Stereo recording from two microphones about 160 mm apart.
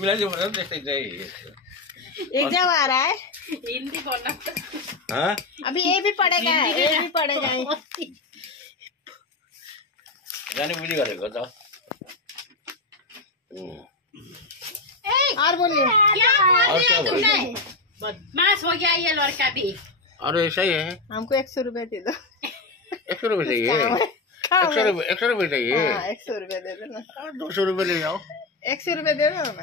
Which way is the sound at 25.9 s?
15° left (ahead or behind).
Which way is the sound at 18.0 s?
90° right.